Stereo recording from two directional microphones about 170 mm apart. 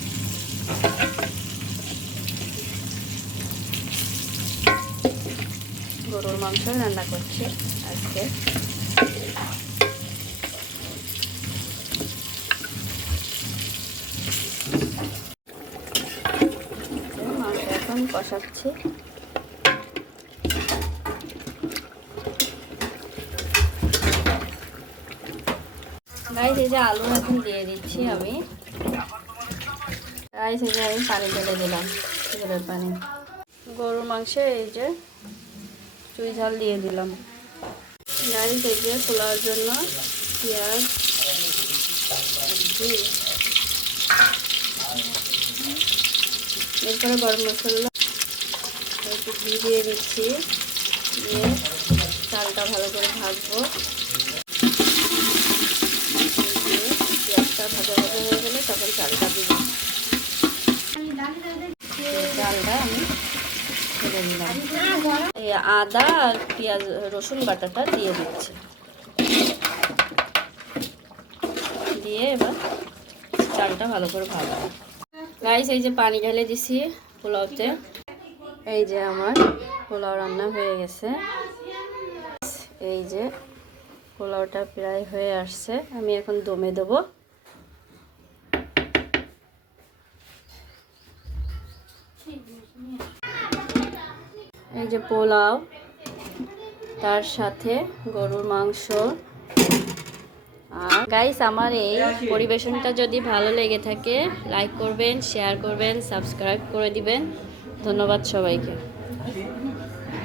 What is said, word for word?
গরুর মাংস রান্না করছি আজকে। মাংস এখন কষাচ্ছি। গাইস এই যে আলু এখন দিয়ে দিচ্ছি আমি। গাইস এই যে আমি পানি ঢেলে দিলাম, ঝোলের পানি। গরুর মাংসে এই যে চুই ঝাল দিয়ে দিলাম। গাইস এই যে পোলাওর জন্য পেঁয়াজ এরপরে গরম মশলা একটু ঘি দিয়ে দিচ্ছি, দিয়ে চালটা ভালো করে ভাজবো। পেঁয়াজটা ভাজা ভাজা হয়ে গেলে তখন চালটা দিব। চালটা আমি ঢেলে দিলাম। এই আদা আর পেঁয়াজ রসুন বাটাটা দিয়ে দিচ্ছি, দিয়ে এবার চালটা ভালো করে ভাজবো। গাইস এই যে পানি ঢেলে দিছি পোলাওতে। এই যে আমার পোলাও রান্না হয়ে গেছে। এই যে পোলাওটা প্রায় হয়ে আসছে, আমি এখন দমে দেবো। এই যে পোলাও, তার সাথে গরুর মাংস। আর গাইস আমার এই পরিবেশনটা যদি ভালো লেগে থাকে লাইক করবেন, শেয়ার করবেন, সাবস্ক্রাইব করে দিবেন। ধন্যবাদ সবাইকে।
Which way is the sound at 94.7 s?
25° right (ahead or behind).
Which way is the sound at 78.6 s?
20° right (ahead or behind).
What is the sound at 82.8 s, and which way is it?
Speech, 15° right (ahead or behind).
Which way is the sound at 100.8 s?
20° right (ahead or behind).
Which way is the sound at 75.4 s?
25° right (ahead or behind).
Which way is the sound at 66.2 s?
15° right (ahead or behind).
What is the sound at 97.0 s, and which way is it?
A woman's voice, 25° right (ahead or behind).